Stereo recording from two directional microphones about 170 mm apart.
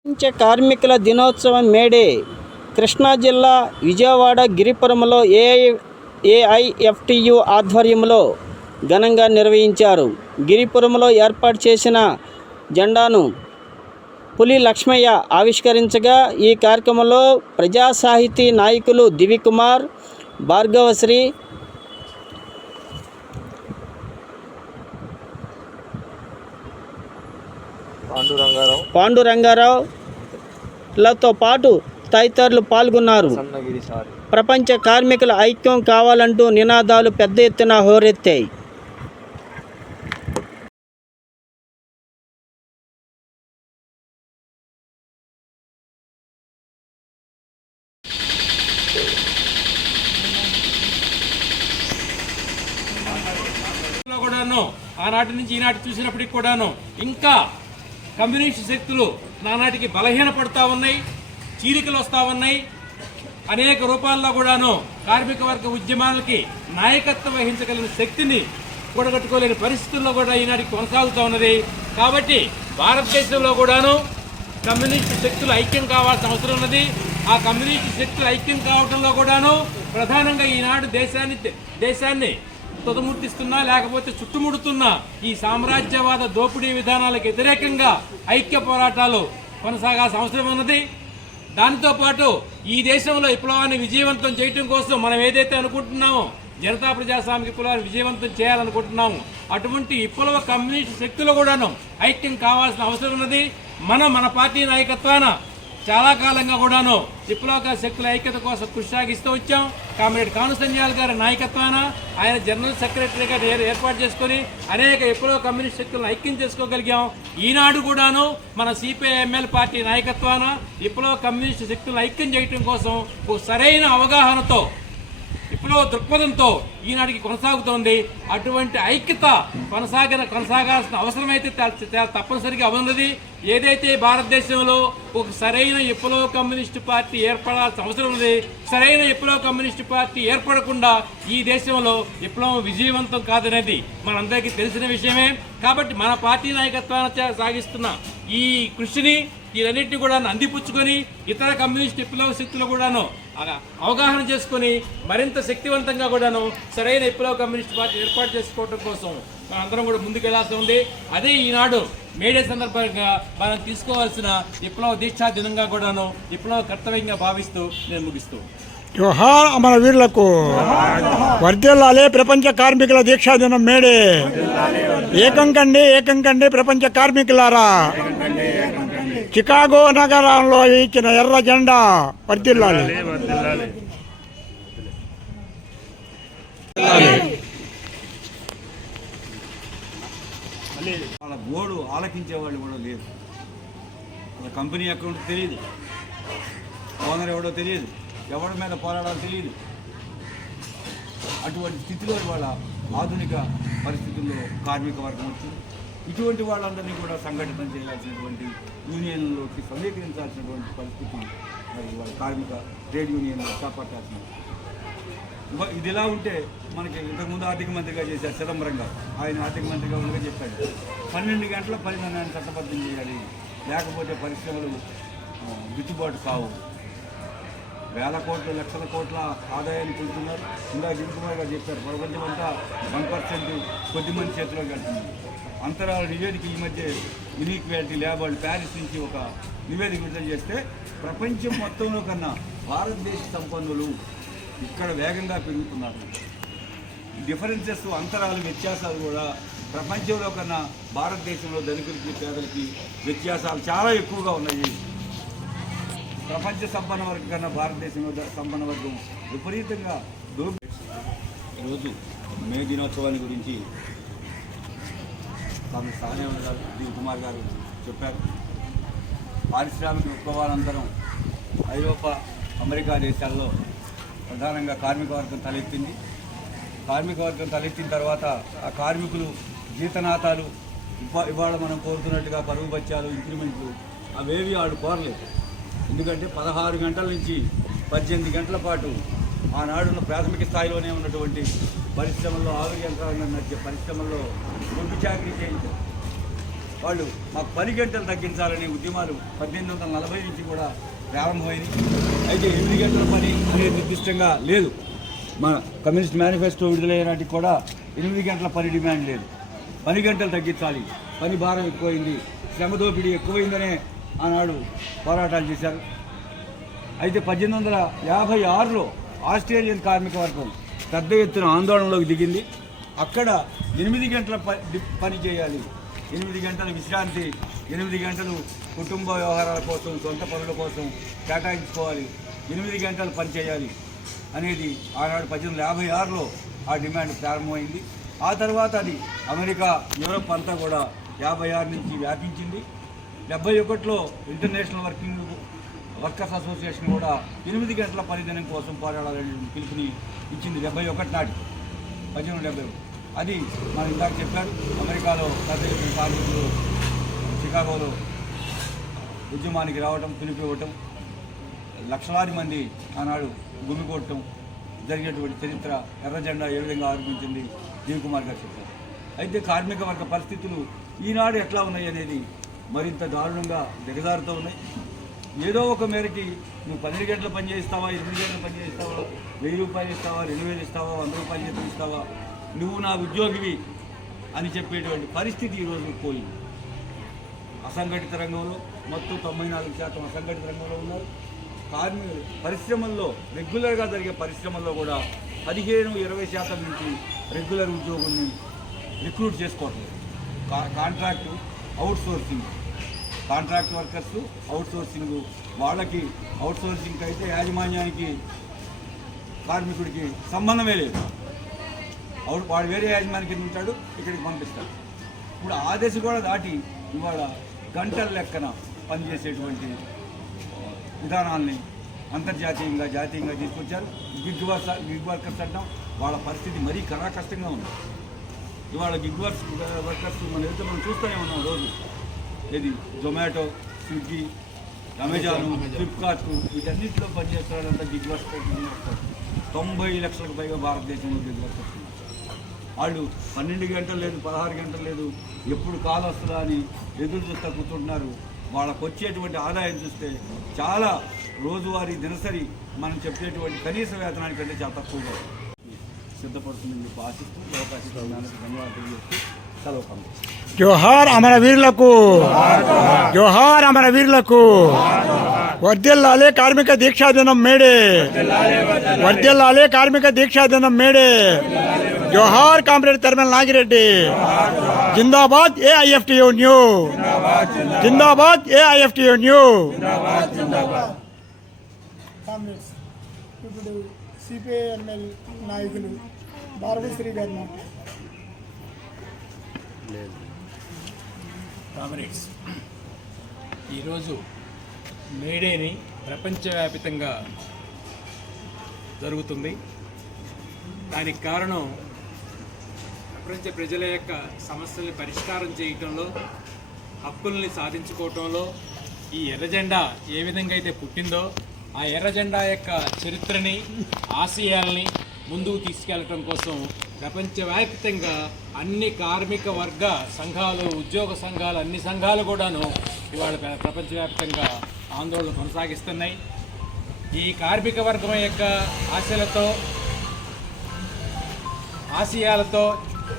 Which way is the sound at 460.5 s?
5° left (ahead or behind).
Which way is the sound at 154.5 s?
15° left (ahead or behind).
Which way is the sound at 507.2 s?
10° right (ahead or behind).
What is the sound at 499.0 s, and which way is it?
Speech, 10° right (ahead or behind).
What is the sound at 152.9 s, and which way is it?
A man's voice, 5° right (ahead or behind).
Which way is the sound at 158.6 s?
25° left (ahead or behind).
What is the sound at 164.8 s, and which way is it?
A man's voice, 15° right (ahead or behind).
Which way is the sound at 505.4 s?
10° right (ahead or behind).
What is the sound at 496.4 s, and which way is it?
A man's voice, 20° right (ahead or behind).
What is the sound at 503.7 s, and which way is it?
Speech, 10° right (ahead or behind).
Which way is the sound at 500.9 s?
15° right (ahead or behind).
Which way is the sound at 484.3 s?
10° right (ahead or behind).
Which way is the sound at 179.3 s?
5° left (ahead or behind).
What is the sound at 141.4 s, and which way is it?
A man's voice, 10° right (ahead or behind).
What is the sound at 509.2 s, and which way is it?
Speech, 10° right (ahead or behind).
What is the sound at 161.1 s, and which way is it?
A man's voice, 25° left (ahead or behind).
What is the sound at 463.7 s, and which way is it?
A man's voice, 10° left (ahead or behind).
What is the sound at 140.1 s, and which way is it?
A man's voice, 10° right (ahead or behind).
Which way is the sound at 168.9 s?
Centre (ahead or behind).